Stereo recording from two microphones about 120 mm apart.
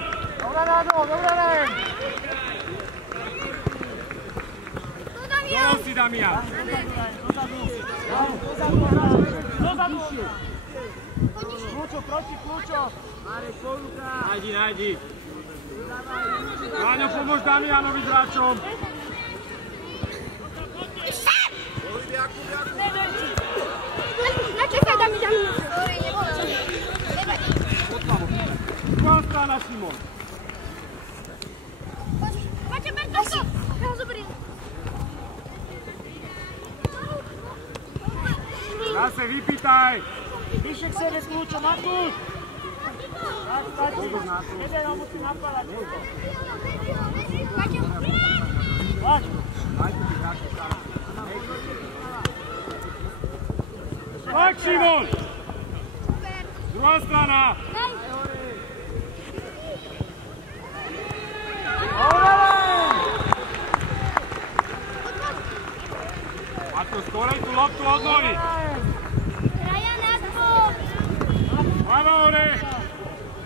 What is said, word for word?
Donosi Damian! Kľúčo, proti kľúčo! Marek, polúka! Najdi, najdi! Láňo, pomôž Damianovi s hráčom! Načekaj, dám mi, dám mi! Druhá strana, Šimon! Poďte, Bertoško! Ja ho zoberiem! Zase vypýtaj! Vyššie k sebe s kľúčom, na kľúč! Tak, stačí! Jeden ho musí napadať! Vlaď! Tak, Šimon! Druhá strana! Matko, skorej tú loptu od nohy! Traja na dvoch! Hlavá hore!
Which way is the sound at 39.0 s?
25° right (ahead or behind).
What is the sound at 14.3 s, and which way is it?
Speech, 45° right (ahead or behind).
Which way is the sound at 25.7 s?
15° left (ahead or behind).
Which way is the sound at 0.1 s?
30° right (ahead or behind).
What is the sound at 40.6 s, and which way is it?
Speech, 45° left (ahead or behind).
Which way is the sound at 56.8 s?
40° right (ahead or behind).